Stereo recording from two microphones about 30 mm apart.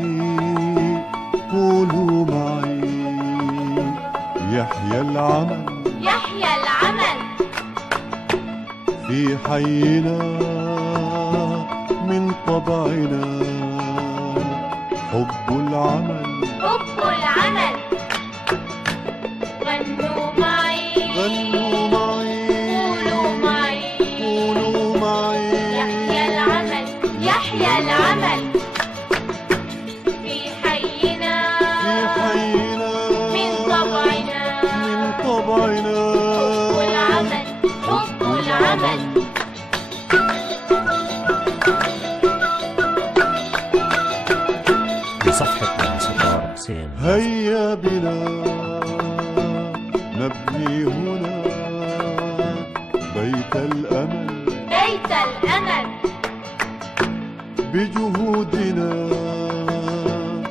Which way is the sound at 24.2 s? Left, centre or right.
Left.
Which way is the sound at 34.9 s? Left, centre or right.
Left.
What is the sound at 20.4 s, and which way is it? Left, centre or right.
Music, left.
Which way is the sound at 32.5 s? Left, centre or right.
Left.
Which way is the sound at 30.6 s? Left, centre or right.
Left.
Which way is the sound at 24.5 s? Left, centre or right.
Left.